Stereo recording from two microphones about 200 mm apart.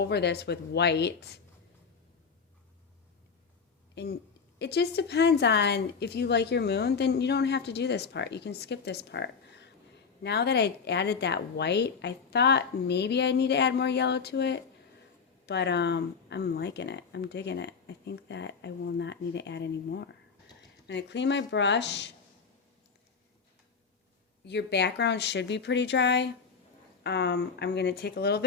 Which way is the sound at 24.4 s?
60° left (ahead or behind).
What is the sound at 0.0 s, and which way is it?
A woman's voice, 55° left (ahead or behind).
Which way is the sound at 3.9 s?
55° left (ahead or behind).